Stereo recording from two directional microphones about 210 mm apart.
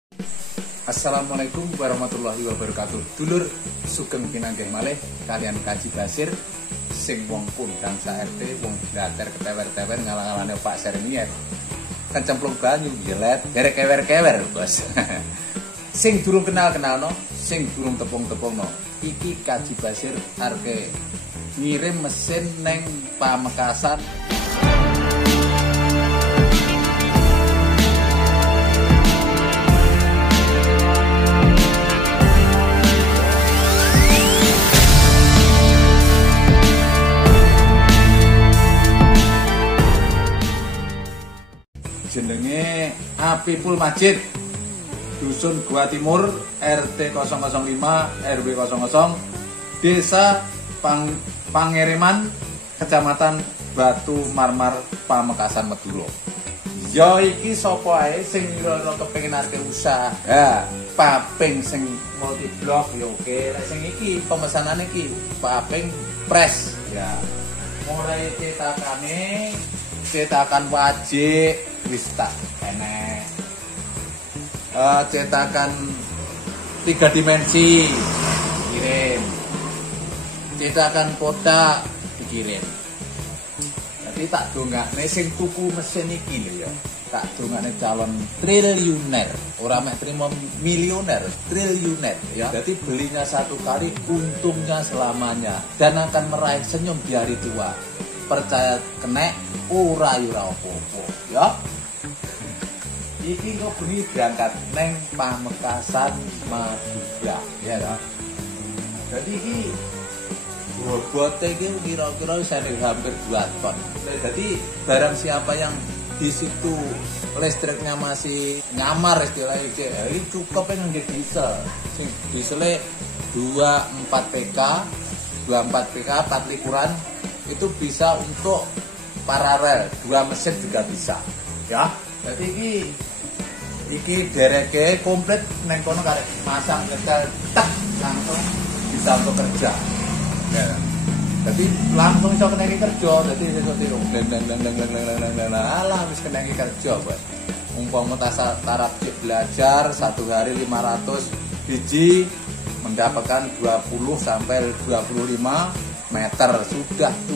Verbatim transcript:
Assalamualaikum warahmatullahi wabarakatuh. Dulur sugeng pinanggih malih kalian Kaji Basir sing wong Pundang sa R T wong dater ketewer-tewer ngalang-alane Pak Sernier. Kencemplung banyu jelet derek kewer-kewer, Bos. Sing durung kenal-kenalno, sing durung tepung-tepungno. Iki Kaji Basir arke ngirim mesin neng Pamekasan. Jenenge Apipul Majid, Dusun Gua Timur, R T nol nol lima R W nol nol, Desa Pang Pangereman, Kecamatan Batu Marmar, Pamekasan Meduro. Ya iki sapa ae sing ngira kepengin ate usaha paping sing multiblok ya oke. Lah sing iki pemesanane iki paping press ya. Mulai cetakane cetakan wajik wis tak enek. Uh, cetakan tiga dimensi kirim. Cetakan kotak dikirim. Jadi tak dongakne sing tuku mesin iki lho ya. Tak dongakne calon triliuner, ora mek trimo milioner, triliuner ya. Jadi belinya satu kali, untungnya selamanya dan akan meraih senyum di hari tua. Percaya kena ora ora opo-opo ya. Iki kok bengi berangkat neng Pamekasan Madura ya ta. Jadi iki bobote iki kira-kira hampir dua ton. Jadi barang siapa yang di situ listriknya masih nyamar istilahnya iki cukup yang nganggo diesel. Sing dieselnya dua puluh empat P K, dua puluh empat P K empat likuran itu bisa untuk paralel, dua mesin juga bisa ya. Jadi iki iki dereke komplit neng kono karek masang ngetel tak langsung bisa untuk kerja ya. Jadi langsung iso kena kerja, jadi iso tiru deng deng deng deng deng deng deng alah wis kena kerja, Bos. Umpama taraf belajar satu hari lima ratus biji mendapatkan dua puluh sampai dua puluh lima meter sudah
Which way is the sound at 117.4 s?
20° right (ahead or behind).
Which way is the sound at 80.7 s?
20° right (ahead or behind).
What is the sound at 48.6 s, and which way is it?
Speech, 20° right (ahead or behind).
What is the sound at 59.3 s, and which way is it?
Speech, 20° right (ahead or behind).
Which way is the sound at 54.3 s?
20° right (ahead or behind).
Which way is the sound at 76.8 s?
20° right (ahead or behind).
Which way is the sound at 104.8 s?
20° right (ahead or behind).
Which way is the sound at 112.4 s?
20° right (ahead or behind).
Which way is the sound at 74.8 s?
20° right (ahead or behind).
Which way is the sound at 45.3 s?
20° right (ahead or behind).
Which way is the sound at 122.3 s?
30° right (ahead or behind).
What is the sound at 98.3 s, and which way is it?
Speech, 20° right (ahead or behind).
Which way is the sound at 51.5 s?
20° right (ahead or behind).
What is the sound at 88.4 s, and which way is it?
Speech, 25° right (ahead or behind).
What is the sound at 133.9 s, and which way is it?
Speech, 15° right (ahead or behind).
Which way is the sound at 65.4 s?
20° right (ahead or behind).